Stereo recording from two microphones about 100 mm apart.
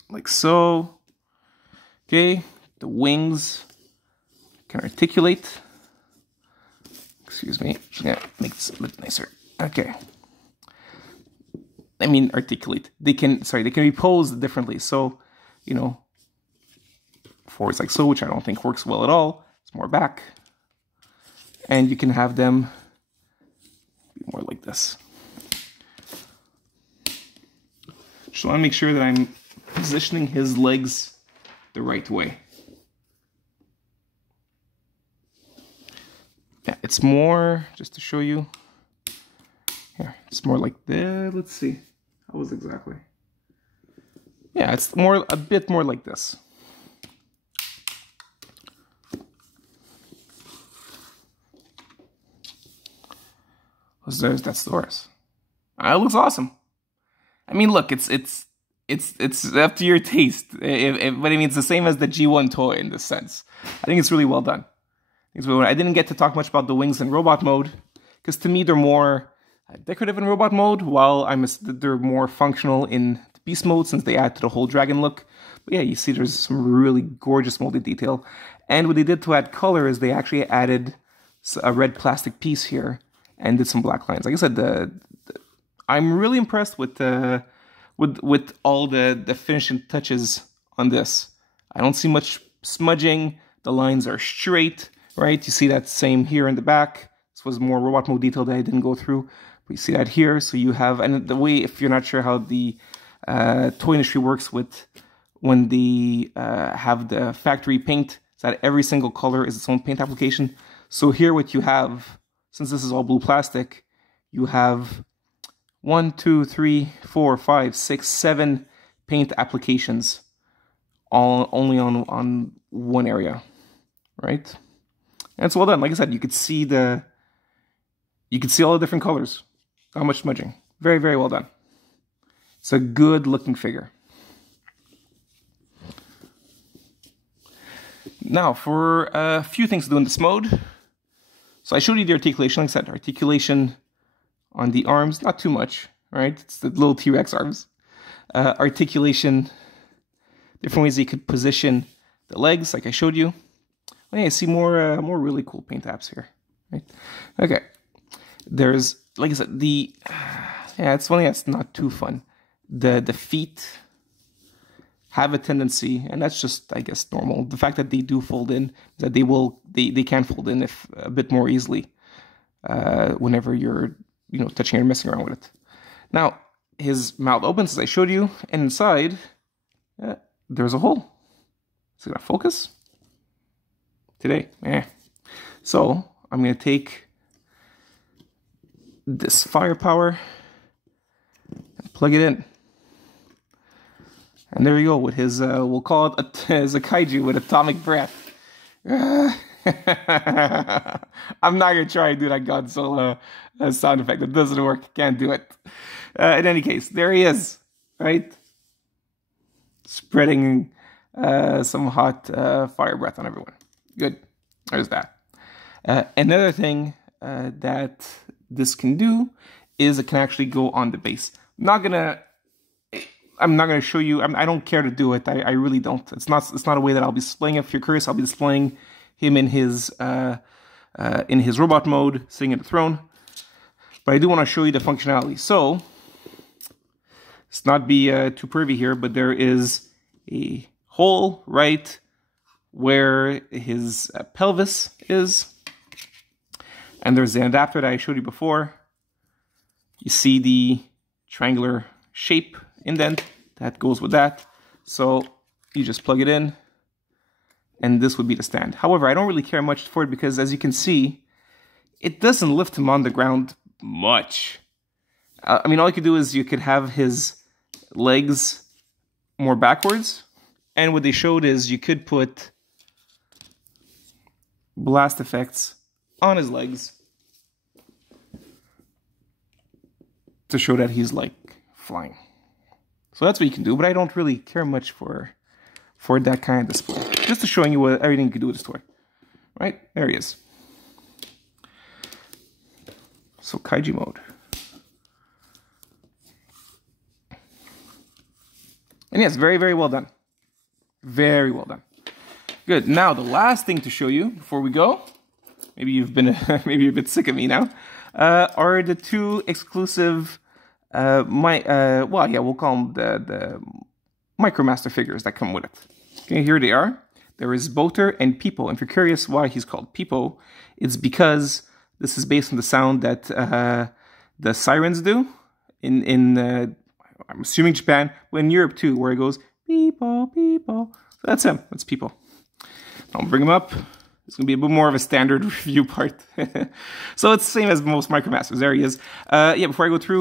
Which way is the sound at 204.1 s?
50° left (ahead or behind).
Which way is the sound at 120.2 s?
35° left (ahead or behind).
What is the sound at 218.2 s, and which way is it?
Speech, 40° right (ahead or behind).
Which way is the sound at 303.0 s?
25° right (ahead or behind).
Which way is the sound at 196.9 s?
30° left (ahead or behind).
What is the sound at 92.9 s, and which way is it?
Speech, 40° left (ahead or behind).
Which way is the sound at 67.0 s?
35° left (ahead or behind).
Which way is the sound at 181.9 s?
25° left (ahead or behind).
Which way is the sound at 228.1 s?
15° left (ahead or behind).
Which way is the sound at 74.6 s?
30° left (ahead or behind).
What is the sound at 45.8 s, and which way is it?
Speech, 35° left (ahead or behind).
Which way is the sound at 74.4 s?
45° left (ahead or behind).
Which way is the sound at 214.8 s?
40° left (ahead or behind).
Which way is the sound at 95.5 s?
75° left (ahead or behind).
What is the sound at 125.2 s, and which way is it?
Speech, 25° left (ahead or behind).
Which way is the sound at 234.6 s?
40° left (ahead or behind).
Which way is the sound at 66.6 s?
20° left (ahead or behind).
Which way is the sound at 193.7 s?
45° left (ahead or behind).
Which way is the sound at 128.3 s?
25° left (ahead or behind).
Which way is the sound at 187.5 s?
15° left (ahead or behind).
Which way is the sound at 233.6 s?
35° left (ahead or behind).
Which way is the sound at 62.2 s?
55° left (ahead or behind).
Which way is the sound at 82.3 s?
50° left (ahead or behind).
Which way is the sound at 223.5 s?
25° left (ahead or behind).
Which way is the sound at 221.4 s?
25° left (ahead or behind).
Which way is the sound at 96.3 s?
35° left (ahead or behind).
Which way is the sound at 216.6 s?
50° left (ahead or behind).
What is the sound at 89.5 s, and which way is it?
Speech, 45° left (ahead or behind).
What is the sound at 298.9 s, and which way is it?
Speech, 40° left (ahead or behind).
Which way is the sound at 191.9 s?
40° left (ahead or behind).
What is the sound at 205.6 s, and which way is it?
Speech, 10° left (ahead or behind).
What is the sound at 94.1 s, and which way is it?
Speech, 10° left (ahead or behind).